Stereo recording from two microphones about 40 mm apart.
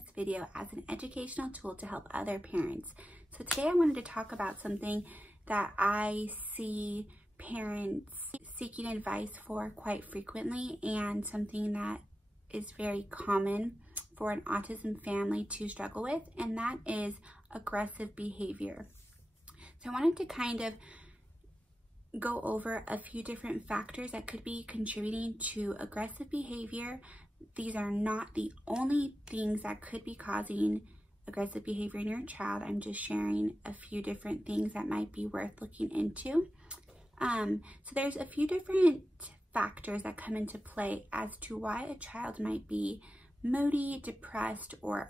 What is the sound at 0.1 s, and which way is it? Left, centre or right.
Speech, right.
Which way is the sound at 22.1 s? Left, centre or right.
Right.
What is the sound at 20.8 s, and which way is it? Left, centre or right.
Speech, right.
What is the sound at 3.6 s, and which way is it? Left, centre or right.
Speech, right.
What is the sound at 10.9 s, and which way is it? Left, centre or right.
Speech, right.